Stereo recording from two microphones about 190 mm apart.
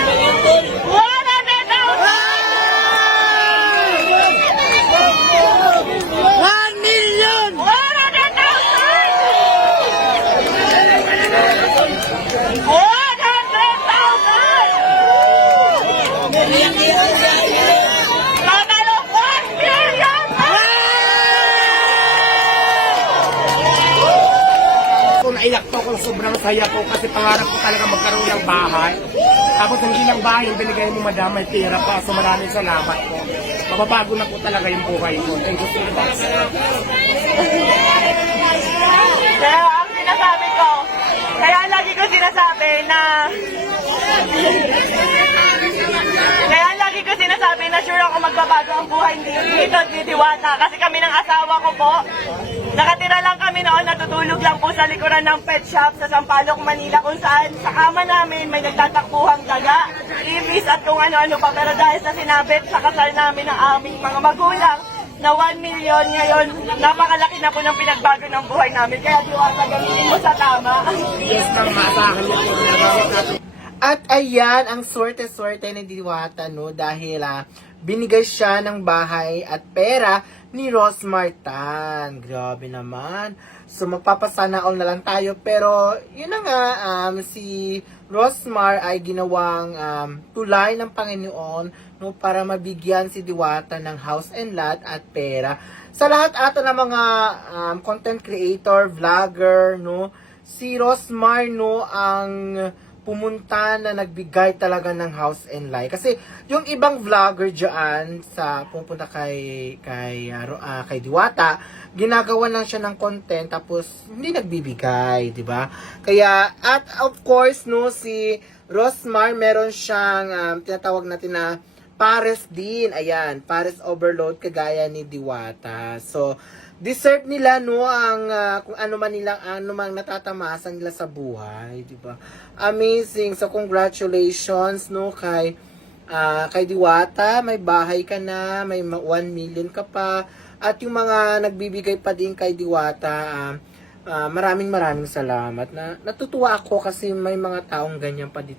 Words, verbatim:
Naiyak po ako, sobrang saya po kasi pangarap ko talaga magkaroon ng bahay. Tapos hindi lang bahay, yung binigay mo madam, may tira pa. So maraming salamat po. Mababago na po talaga yung buhay ko. Thank you so much. Kaya ang sinasabi ko, kaya lagi ko sinasabi na kaya lagi ko sinasabi na sure ako magbabago ang buhay dito ni Diwata. Kasi kami ng asawa ko po, nakatira lang kami noon, natutulog lang po sa likuran ng pet shop sa Sampaloc, Manila, kung saan sa kama namin may nagtatakbuhang daga, ibis at kung ano-ano pa. Pero dahil sa sinabit sa kasal namin ng aming mga magulang na one million ngayon, napakalaki na po ng pinagbago ng buhay namin. Kaya Diwata, gamitin mo sa tama. Yes, ma'am, masahan mo po. At ayan, ang swerte-swerte ni Diwata, no, dahil ah, binigay siya ng bahay at pera ni Rosmar Tan. Grabe naman. So, mapapasana all na lang tayo. Pero, yun na nga, um, si Rosmar ay ginawang um, tulay ng Panginoon, no, para mabigyan si Diwata ng house and lot at pera. Sa lahat ata ng mga um, content creator, vlogger, no, si Rosmar, no, ang pumunta na nagbigay talaga ng house and lot. Kasi yung ibang vlogger dyan sa pupunta kay kay uh, kay Diwata, ginagawa lang siya ng content tapos hindi nagbibigay, di ba? Kaya at of course no, si Rosmar meron siyang um, tinatawag natin na pares din. Ayan, pares overload kagaya ni Diwata. So deserve nila no ang uh, kung ano man nilang ano mang natatamasan nila sa buhay, di ba? Amazing. So congratulations no kay uh, kay Diwata, may bahay ka na, may one million ka pa, at yung mga nagbibigay pa din kay Diwata, uh, uh, maraming maraming salamat. Na natutuwa ako kasi may mga taong ganyan pa dito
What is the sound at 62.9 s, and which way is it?
Speech, 5° right (ahead or behind).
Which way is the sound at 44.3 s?
45° left (ahead or behind).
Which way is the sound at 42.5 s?
10° right (ahead or behind).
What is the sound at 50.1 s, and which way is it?
Speech, 5° right (ahead or behind).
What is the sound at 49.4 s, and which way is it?
Speech, 55° left (ahead or behind).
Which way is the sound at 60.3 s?
10° right (ahead or behind).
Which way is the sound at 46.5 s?
Centre (ahead or behind).